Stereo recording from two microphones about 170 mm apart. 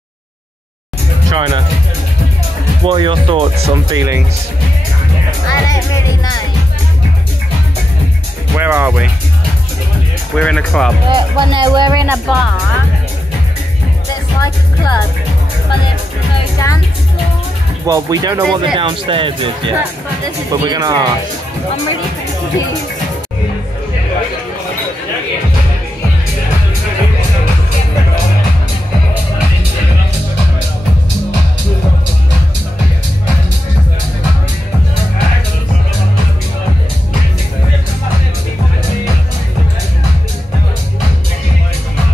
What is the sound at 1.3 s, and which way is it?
Speech, 25° right (ahead or behind).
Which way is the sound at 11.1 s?
30° right (ahead or behind).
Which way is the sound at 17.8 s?
20° right (ahead or behind).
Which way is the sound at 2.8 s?
30° right (ahead or behind).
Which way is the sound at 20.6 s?
25° right (ahead or behind).